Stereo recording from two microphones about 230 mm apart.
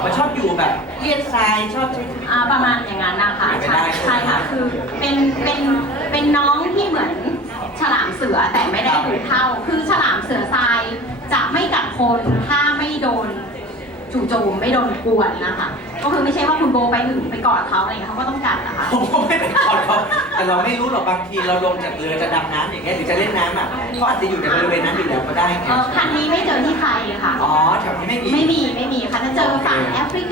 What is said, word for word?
ชอบอยู่แบบเรียบทรายชอบใช้ชีวิตประมาณอย่างนั้นนะคะใช่ใช่ค่ะคือเป็นเป็นเป็นน้องที่เหมือนฉลามเสือแต่ไม่ได้ดุเท่าคือฉลามเสือทรายจะไม่กัดคนถ้าไม่โดนจู่โจมไม่โดนกวนนะคะก็คือไม่ใช่ว่าคุณโบไปถึงไปกอดเขาอะไรเขาก็ต้องกัดนะคะผมก็ไม่ไปกอดเขาแต่เราไม่รู้หรอกบางทีเราลงจากเรือจะดำน้ำอย่างเงี้ยหรือจะเล่นน้ำอ่ะเขาอาจจะอยู่ในบริเวณนั้นอยู่แล้วก็ได้ไงคันนี้ไม่เจอที่ไทยค่ะอ๋อแถวนี้ไม่มีไม่มีไม่มีค่ะจะเจอฝั่งแอฟริกา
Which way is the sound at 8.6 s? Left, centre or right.
Centre.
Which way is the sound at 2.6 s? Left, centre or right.
Centre.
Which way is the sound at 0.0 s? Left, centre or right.
Centre.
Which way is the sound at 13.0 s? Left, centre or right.
Left.